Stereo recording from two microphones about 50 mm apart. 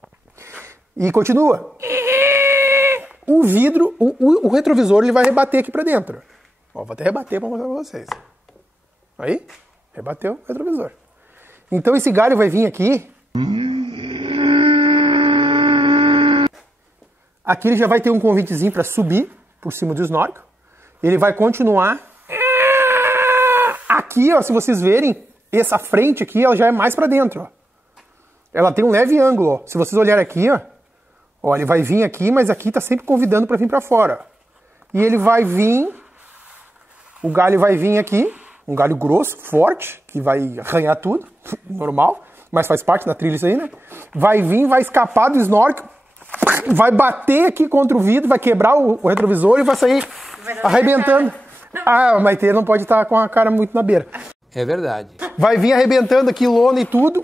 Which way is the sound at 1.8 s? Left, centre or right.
Right.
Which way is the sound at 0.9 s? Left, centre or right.
Right.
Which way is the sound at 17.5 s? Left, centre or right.
Right.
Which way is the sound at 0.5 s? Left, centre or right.
Right.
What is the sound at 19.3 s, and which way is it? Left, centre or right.
Speech, right.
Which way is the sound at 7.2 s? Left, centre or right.
Right.